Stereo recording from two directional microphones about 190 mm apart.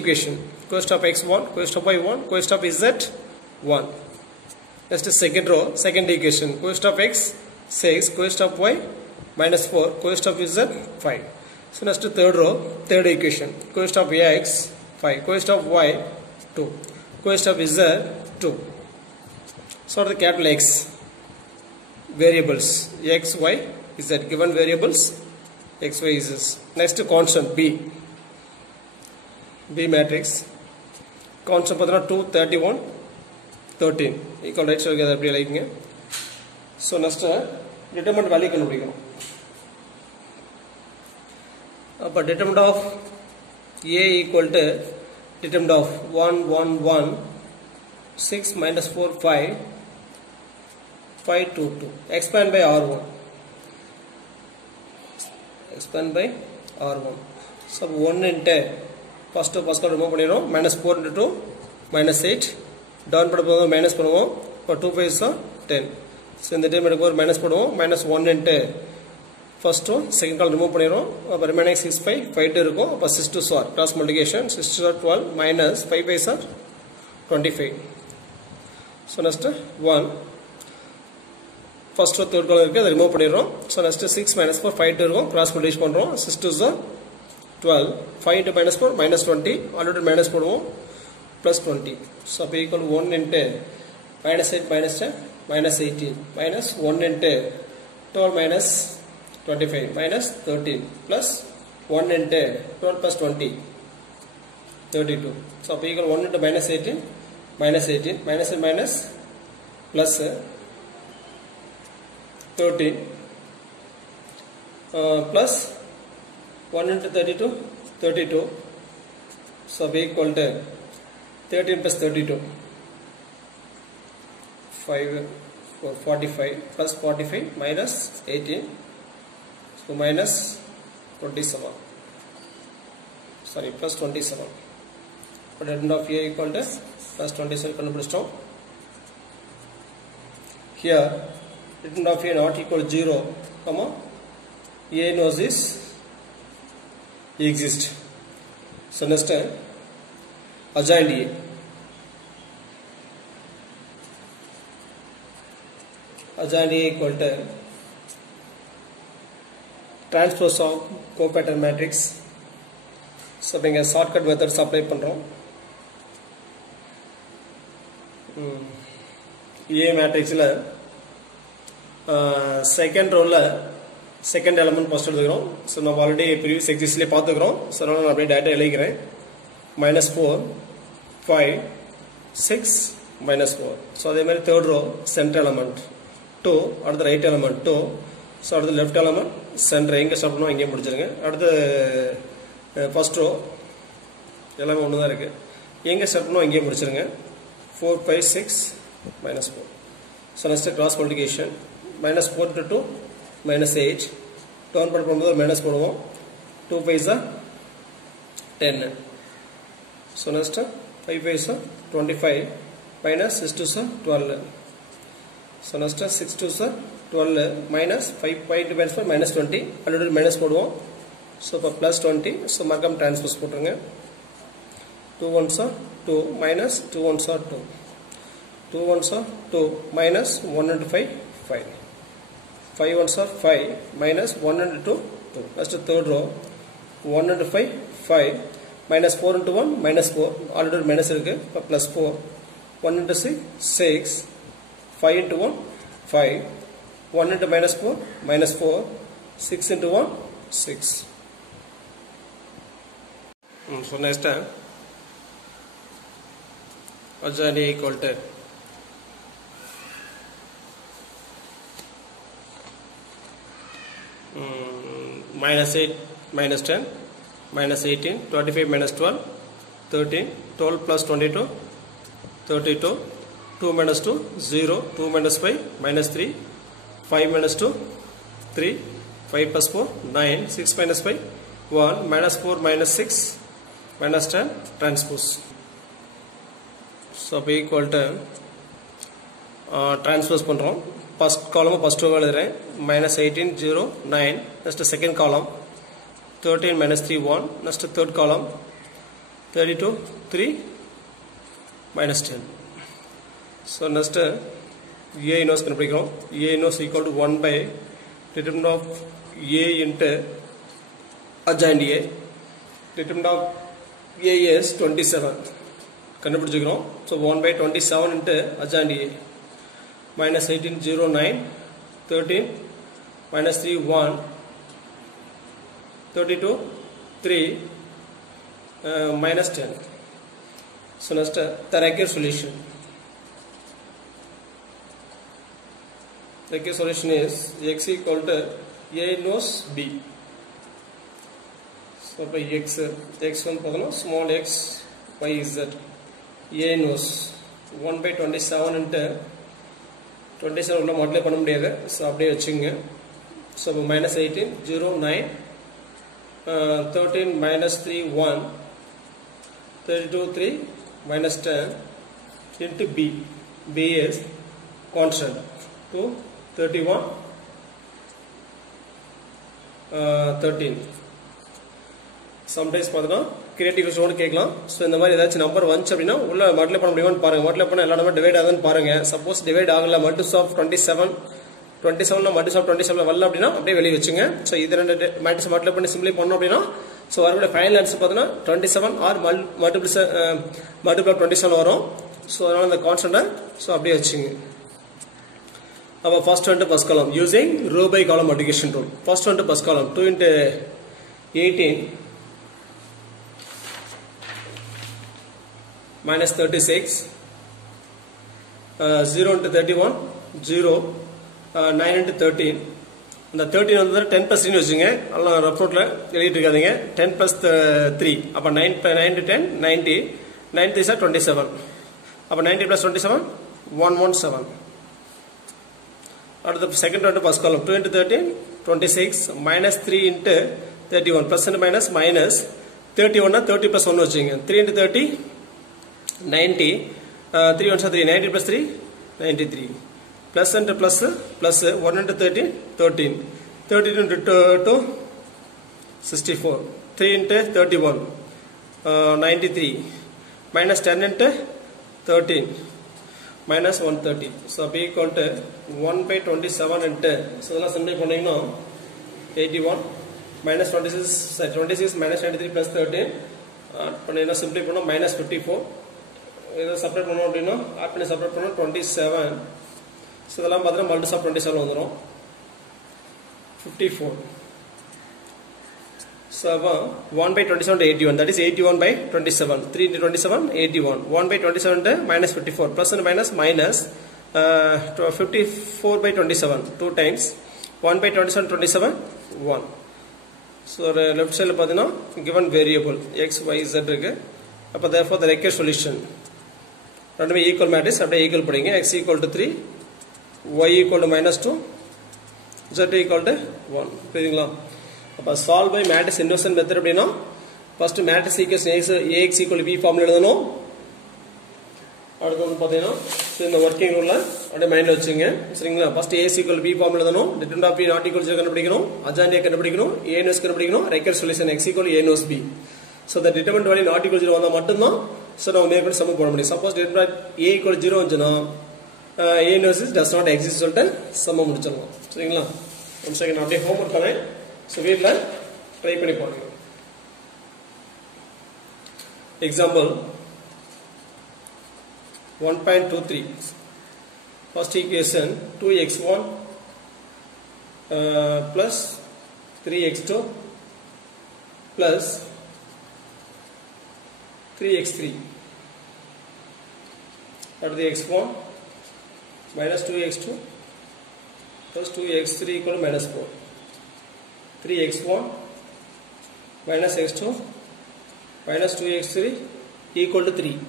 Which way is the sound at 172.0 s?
55° left (ahead or behind).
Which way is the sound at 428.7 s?
60° left (ahead or behind).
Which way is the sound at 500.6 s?
55° left (ahead or behind).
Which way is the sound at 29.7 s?
50° left (ahead or behind).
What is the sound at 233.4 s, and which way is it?
Speech, 55° left (ahead or behind).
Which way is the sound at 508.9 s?
55° left (ahead or behind).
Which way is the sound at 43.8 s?
60° left (ahead or behind).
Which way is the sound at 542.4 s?
55° left (ahead or behind).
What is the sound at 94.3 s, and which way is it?
Speech, 50° left (ahead or behind).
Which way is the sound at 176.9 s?
60° left (ahead or behind).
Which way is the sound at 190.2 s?
55° left (ahead or behind).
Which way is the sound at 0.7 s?
60° left (ahead or behind).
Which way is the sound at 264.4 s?
45° left (ahead or behind).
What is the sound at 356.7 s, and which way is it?
A man's voice, 55° left (ahead or behind).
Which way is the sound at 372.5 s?
45° left (ahead or behind).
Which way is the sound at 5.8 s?
55° left (ahead or behind).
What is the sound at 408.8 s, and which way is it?
A man's voice, 60° left (ahead or behind).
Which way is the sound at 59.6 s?
60° left (ahead or behind).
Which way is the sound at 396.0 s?
65° left (ahead or behind).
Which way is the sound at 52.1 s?
55° left (ahead or behind).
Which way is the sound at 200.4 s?
50° left (ahead or behind).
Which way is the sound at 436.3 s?
65° left (ahead or behind).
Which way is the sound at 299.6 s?
60° left (ahead or behind).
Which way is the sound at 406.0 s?
60° left (ahead or behind).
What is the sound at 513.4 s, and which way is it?
A man's voice, 50° left (ahead or behind).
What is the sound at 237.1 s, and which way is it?
Speech, 50° left (ahead or behind).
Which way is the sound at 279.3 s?
50° left (ahead or behind).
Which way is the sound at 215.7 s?
55° left (ahead or behind).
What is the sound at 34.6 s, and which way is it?
A man's voice, 55° left (ahead or behind).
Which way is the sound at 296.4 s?
55° left (ahead or behind).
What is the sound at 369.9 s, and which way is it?
A man's voice, 55° left (ahead or behind).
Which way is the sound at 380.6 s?
55° left (ahead or behind).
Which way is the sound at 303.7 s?
60° left (ahead or behind).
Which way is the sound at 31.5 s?
50° left (ahead or behind).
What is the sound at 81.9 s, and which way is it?
A man's voice, 65° left (ahead or behind).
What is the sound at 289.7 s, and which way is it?
A man's voice, 60° left (ahead or behind).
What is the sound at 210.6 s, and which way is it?
A man's voice, 50° left (ahead or behind).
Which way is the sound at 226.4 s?
50° left (ahead or behind).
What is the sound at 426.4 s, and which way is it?
A man's voice, 60° left (ahead or behind).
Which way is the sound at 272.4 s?
55° left (ahead or behind).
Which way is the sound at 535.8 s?
50° left (ahead or behind).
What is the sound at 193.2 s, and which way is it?
Speech, 65° left (ahead or behind).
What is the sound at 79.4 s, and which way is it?
A man's voice, 60° left (ahead or behind).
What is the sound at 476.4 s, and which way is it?
A man's voice, 55° left (ahead or behind).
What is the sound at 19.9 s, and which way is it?
A man's voice, 55° left (ahead or behind).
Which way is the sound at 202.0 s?
55° left (ahead or behind).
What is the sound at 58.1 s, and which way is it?
A man's voice, 55° left (ahead or behind).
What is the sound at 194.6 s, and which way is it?
Speech, 55° left (ahead or behind).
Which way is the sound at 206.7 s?
55° left (ahead or behind).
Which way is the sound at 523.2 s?
50° left (ahead or behind).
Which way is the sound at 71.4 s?
55° left (ahead or behind).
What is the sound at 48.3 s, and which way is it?
A man's voice, 55° left (ahead or behind).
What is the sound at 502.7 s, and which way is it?
A man's voice, 55° left (ahead or behind).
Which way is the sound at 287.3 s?
60° left (ahead or behind).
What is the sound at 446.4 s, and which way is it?
A man's voice, 65° left (ahead or behind).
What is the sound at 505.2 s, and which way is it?
A man's voice, 40° left (ahead or behind).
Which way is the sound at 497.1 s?
55° left (ahead or behind).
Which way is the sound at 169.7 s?
50° left (ahead or behind).